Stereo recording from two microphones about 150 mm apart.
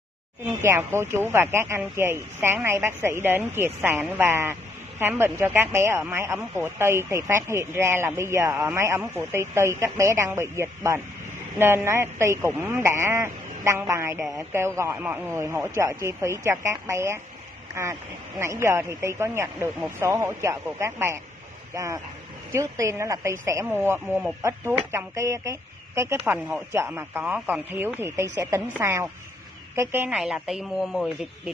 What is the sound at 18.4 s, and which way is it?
Speech, 15° right (ahead or behind).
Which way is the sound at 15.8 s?
20° right (ahead or behind).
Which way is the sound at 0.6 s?
15° right (ahead or behind).